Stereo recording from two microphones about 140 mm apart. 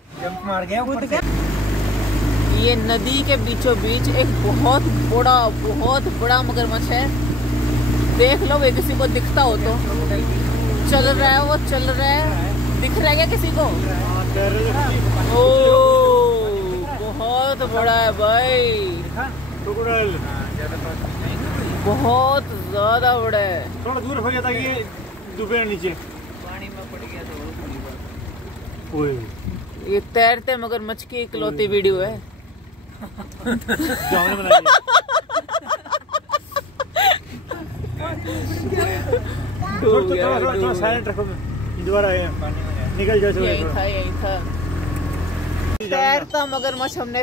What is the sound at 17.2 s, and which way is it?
Speech, 35° left (ahead or behind).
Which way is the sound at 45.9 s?
25° left (ahead or behind).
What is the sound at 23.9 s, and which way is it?
Speech, 40° left (ahead or behind).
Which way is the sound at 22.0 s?
30° left (ahead or behind).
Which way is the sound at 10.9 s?
30° left (ahead or behind).